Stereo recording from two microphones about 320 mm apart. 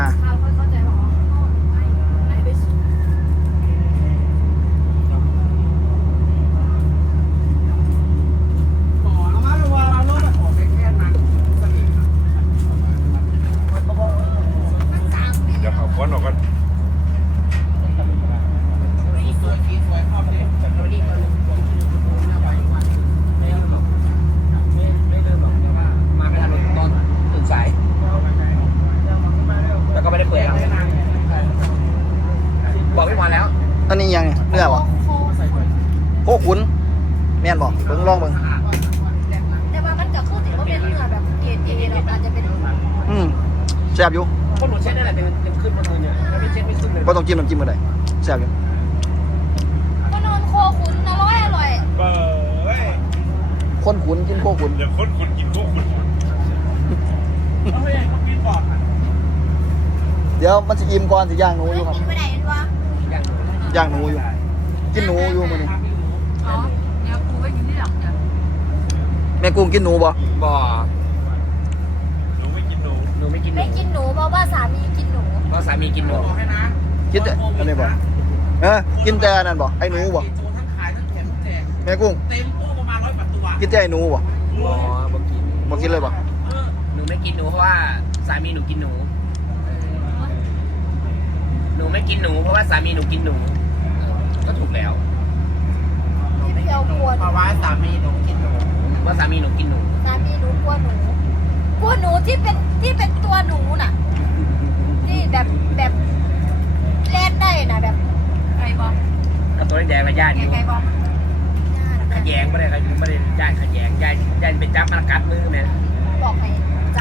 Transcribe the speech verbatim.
อันนี้ยังเนื้อวะโคขุนแม่นบอกเบิ่งลองเบิ่งแต่ว่ามันกับคู่ติดว่าเป็นเนื้อแบบเกล็ดเกล็ดเราอาจจะเป็นอืมแซ่บอยู่พวกหนูเช็ดได้แหละเป็นขึ้นบนมือเนี่ยถ้าไม่เช็ดไม่ขึ้นเลยก็ต้องจิ้มน้ำจิ้มมาได้แซ่บอยู่ก็นอนโคขุนอร่อยอร่อยเบ้อคนขุนกินโคขุนเดี๋ยวคนขุนกินโคขุนเอาไปยังกินปอดเดี๋ยวมันจะอิ่มก่อนสิย่างหนูอยู่ครับย่างหนูอยู่กินหนูอยู่มื้อนี้อ๋อเดี๋ยวกูไปกินที่หลังจ้ะแม่กุ้งกินหนูบ่บ่หนูไม่กินหนูหนูไม่กินหนูไม่กินหนูเพราะว่าสามีกินหนูเพราะสามีกินหนูกินแต่อันนี้บ่เออกินแต่นั่นบ่ไอ้หนูบ่แม่กุ้งเต็มตู้ประมาณร้อยกว่าตัวกินแต่ไอ้หนูบ่บ่บ่กินบ่กินเลยบ่หนูไม่กินหนูเพราะว่าสามีหนูกินหนูหนูไม่กินหนูเพราะว่าสามีหนูกินหนูก็ถูกแล้วไม่เอากลัวเพราะว่าสามีหนูกินหนูว่าสามีหนูกินหนูสามีหนูกลัวหนูกลัวหนูที่เป็นที่เป็นตัวหนูน่ะที่แบบแบบเล่นได้น่ะแบบไก่บอลกับตัวแดงกับย่านไก่บอลขยงไม่ได้ไม่ได้ย่านขยงย่านย่านไปจับมากัดมือไหมบอกไง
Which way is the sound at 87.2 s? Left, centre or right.
Left.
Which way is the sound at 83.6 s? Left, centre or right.
Centre.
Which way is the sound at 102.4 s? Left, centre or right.
Centre.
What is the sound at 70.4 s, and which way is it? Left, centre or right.
Vehicle, centre.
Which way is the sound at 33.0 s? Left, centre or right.
Left.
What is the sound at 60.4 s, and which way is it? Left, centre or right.
Speech, centre.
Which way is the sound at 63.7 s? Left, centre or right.
Centre.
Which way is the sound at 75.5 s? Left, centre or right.
Left.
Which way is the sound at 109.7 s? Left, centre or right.
Left.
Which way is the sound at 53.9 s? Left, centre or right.
Centre.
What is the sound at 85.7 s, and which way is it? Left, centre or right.
Speech, centre.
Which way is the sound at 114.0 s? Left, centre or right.
Left.